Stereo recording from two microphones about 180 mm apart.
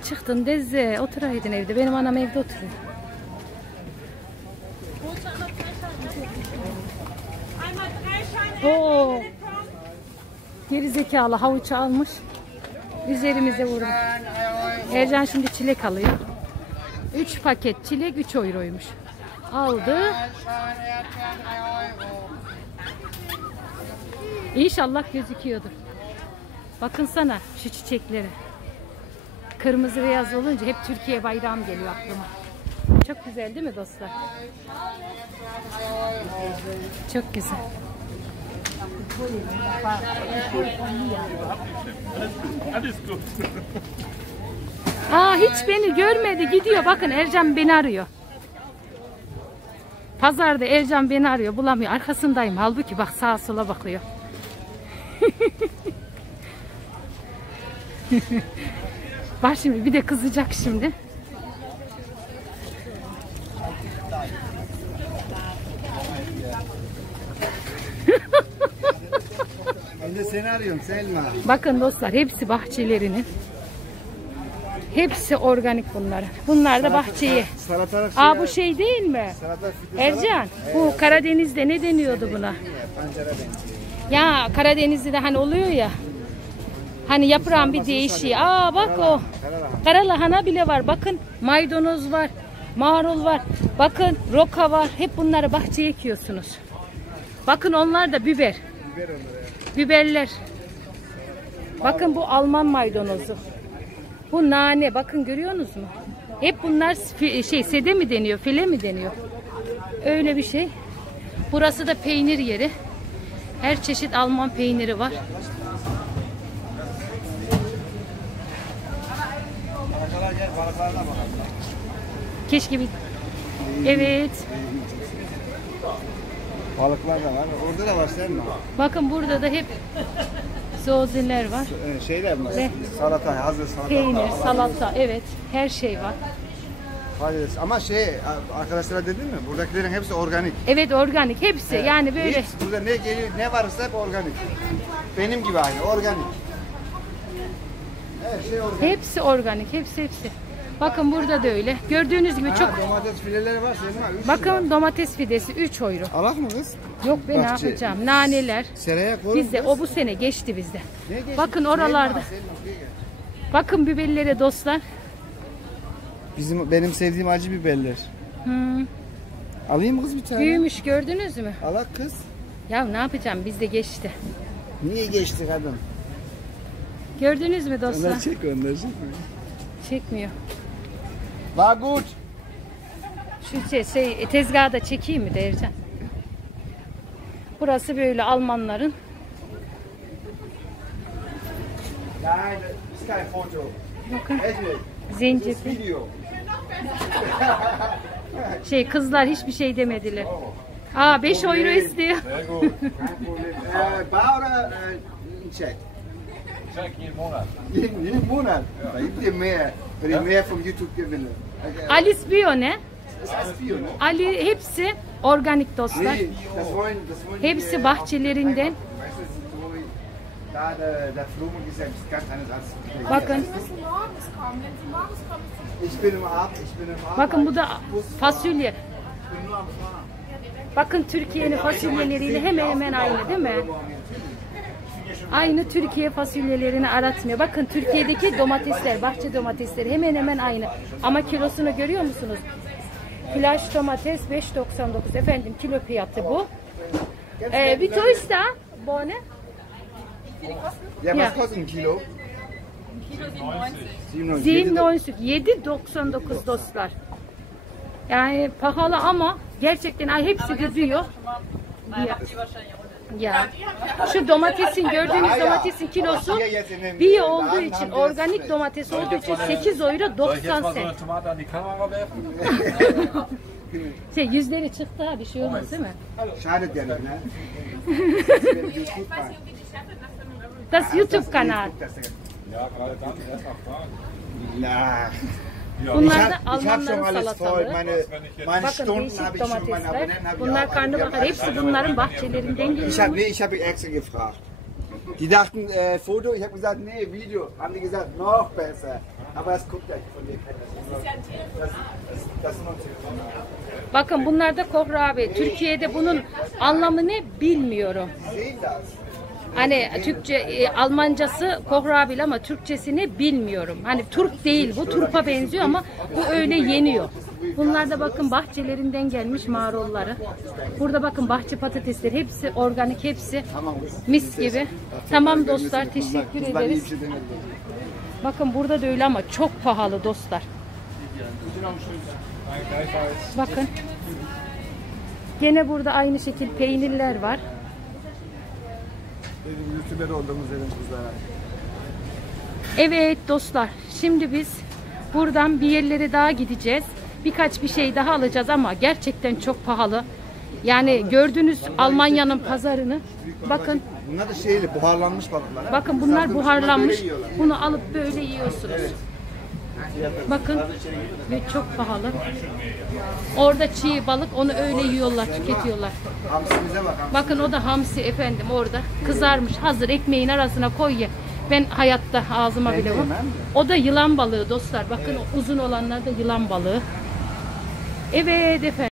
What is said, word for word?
Çıktın Deze, oturaydın evde. Benim anam evde oturuyor. Oo. Gerizekalı havuç almış. Üzerimize vurdu. Ercan şimdi çilek alıyor. üç paket çilek üç euroymuş. Aldı. İnşallah gözüküyordur. Bakın sana şu çiçekleri. Kırmızı beyaz olunca hep Türkiye bayrağım geliyor aklıma. Çok güzel değil mi dostlar? Çok güzel. Aa, hiç beni görmedi, gidiyor. Bakın Ercan beni arıyor. Pazarda Ercan beni arıyor, bulamıyor. Arkasındayım. Halbuki bak sağa sola bakıyor. Bak şimdi bir de kızacak şimdi. Ben de seni arıyorum Selma. Bakın dostlar, hepsi bahçelerinin. Hepsi organik bunlar. Bunlar da bahçeyi. Aa, bu şey değil mi? Ercan, bu Karadeniz'de ne deniyordu buna? Ya Karadeniz'de de hani oluyor ya. Hani yaprağın bir değişiği. Aa bak o. Karalahana bile var. Bakın maydanoz var. Marul var. Bakın roka var. Hep bunları bahçeye ekiyorsunuz. Bakın onlar da biber. Biberler. Bakın bu Alman maydanozu. Bu nane. Bakın görüyorsunuz mu? Hep bunlar şey sede mi deniyor? File mi deniyor? Öyle bir şey. Burası da peynir yeri. Her çeşit Alman peyniri var. Keşke bir... Evet. Balıklar da var. Orada da var Selma. Bakın burada da hep zozinler var. Şeyler mi? Ve salata, hazır salata. Peynir, salata, evet. Her şey var. Hayır. Ama şey, arkadaşlara dedin mi? Buradakilerin hepsi organik. Evet, organik. Hepsi. Evet. Yani böyle. Hiç, burada ne geliyor, ne varsa hep organik. Benim gibi aynı. Organik. Her şey organik. Hepsi organik. Hepsi hepsi. Bakın burada da öyle. Gördüğünüz gibi ha, çok... Domates fideleri var. Senin, bakın domates fidesi üç euro. Alak mı kız? Yok be, ne yapacağım? Naneler. Bizde o bu sene geçti bizde. Geçti? Bakın oralarda. Bakın biberlere dostlar. Bizim benim sevdiğim acı biberler. Hmm. Alayım mı kız bir tane? Büyümüş, gördünüz mü? Alak kız. Ya ne yapacağım? Bizde geçti. Niye geçti kadın? Gördünüz mü dostlar? Onlar çek, onlar çekmiyor. Çekmiyor. Var gut. Şu şey, şey tezgahı da çekeyim mi de Ercan? Burası böyle Almanların Nein, das ist kein Foto. Zencefil. Şey kızlar hiçbir şey demediler. Aa beş euro istiyor. Bara check. Check jeden Monat. Jeden Monat. Da gibt ihr mehr. Wenn ihr mehr vom YouTube gewinnen. Alles Bio ne? Ali hepsi organik dostlar. Hepsi bahçelerinden. Bakın. Bakın bu da fasulye. Bakın Türkiye'nin fasulyeleriyle hemen hemen aynı değil mi? Aynı Türkiye fasulyelerini aratmıyor. Bakın Türkiye'deki domatesler, bahçe domatesleri hemen hemen aynı. Ama kilosunu görüyor musunuz? Flash domates beş doksan dokuz efendim kilo fiyatı bu. Ee, wie teuer ist da? Bohne? Ja, was kostet ein Kilo? siebenundneunzig. yedi doksan dokuz dostlar. Yani pahalı ama gerçekten hepsi gidiyor. Ya. Ya. Şu domatesin gördüğünüz domatesin kilosu bio olduğu için, organik domates olduğu için sekiz euro doksan sent. Şey yüzleri çıktı ha bir şey olmaz değil mi? Şahit yani. Das YouTube-Kanal. Bunlar da Almanların salatalığı. Bakın değişik domatesler. Bunlar karnabahar. Hepsi bunların bahçelerinden geliyor. Ich habe nee, ich habe extra gefragt. Die dachten äh, Foto, ich habe gesagt, nee, Video. Haben die gesagt, noch besser. Aber das guckt ja von dir keiner. Das ist noch Bakın bunlar da kohlrabi. Türkiye'de bunun anlamı ne bilmiyorum. Hani Türkçe, e, Almancası kohlrabi ama Türkçesini bilmiyorum. Hani turp değil bu, turpa benziyor ama bu öyle yeniyor. Bunlar da bakın bahçelerinden gelmiş marulları. Burada bakın bahçe patatesleri hepsi organik, hepsi mis gibi. Tamam dostlar, teşekkür ederiz. Bakın burada da öyle ama çok pahalı dostlar. Bakın. Gene burada aynı şekil peynirler var. Evet dostlar, şimdi biz buradan bir yerlere daha gideceğiz. Birkaç bir şey daha alacağız ama gerçekten çok pahalı. Yani gördüğünüz Almanya'nın pazarını bakın. Bunlar da şeyli, buharlanmış balıklar. Bakın bunlar buharlanmış. Bunu alıp böyle yiyorsunuz. Bakın ve çok pahalı. Orada çiğ balık, onu öyle yiyorlar, tüketiyorlar. Bakın o da hamsi efendim orada kızarmış hazır ekmeğin arasına koy ye. Ben hayatta ağzıma bile bu. O da yılan balığı dostlar. Bakın uzun olanlar da yılan balığı. Evet efendim.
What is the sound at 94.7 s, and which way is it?
A woman's voice, centre (ahead or behind).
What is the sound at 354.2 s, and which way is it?
Speech, 50° right (ahead or behind).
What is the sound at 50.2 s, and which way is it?
A woman's voice, 5° left (ahead or behind).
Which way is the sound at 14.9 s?
5° left (ahead or behind).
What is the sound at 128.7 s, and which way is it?
A woman's voice, 5° right (ahead or behind).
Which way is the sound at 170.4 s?
Centre (ahead or behind).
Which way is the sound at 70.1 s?
50° right (ahead or behind).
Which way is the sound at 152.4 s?
65° left (ahead or behind).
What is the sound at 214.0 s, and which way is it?
A woman's voice, centre (ahead or behind).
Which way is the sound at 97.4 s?
10° right (ahead or behind).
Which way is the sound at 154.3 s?
10° right (ahead or behind).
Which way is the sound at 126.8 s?
50° left (ahead or behind).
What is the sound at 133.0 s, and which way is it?
A man's voice, 15° left (ahead or behind).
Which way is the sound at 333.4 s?
5° right (ahead or behind).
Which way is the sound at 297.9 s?
20° left (ahead or behind).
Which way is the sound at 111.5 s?
Centre (ahead or behind).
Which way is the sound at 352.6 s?
15° right (ahead or behind).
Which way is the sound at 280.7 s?
5° right (ahead or behind).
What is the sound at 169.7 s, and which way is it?
Speech, 40° left (ahead or behind).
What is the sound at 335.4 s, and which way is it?
A woman's voice, 15° left (ahead or behind).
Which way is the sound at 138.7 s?
15° left (ahead or behind).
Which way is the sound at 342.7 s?
Centre (ahead or behind).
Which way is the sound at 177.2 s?
Centre (ahead or behind).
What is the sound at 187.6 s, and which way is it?
Speech, centre (ahead or behind).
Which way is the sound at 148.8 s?
15° right (ahead or behind).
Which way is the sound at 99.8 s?
5° right (ahead or behind).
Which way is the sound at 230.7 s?
10° right (ahead or behind).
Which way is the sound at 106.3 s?
Centre (ahead or behind).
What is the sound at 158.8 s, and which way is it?
Speech, 50° left (ahead or behind).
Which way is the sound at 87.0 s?
Centre (ahead or behind).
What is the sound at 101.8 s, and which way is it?
A woman's voice, 15° right (ahead or behind).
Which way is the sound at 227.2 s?
10° right (ahead or behind).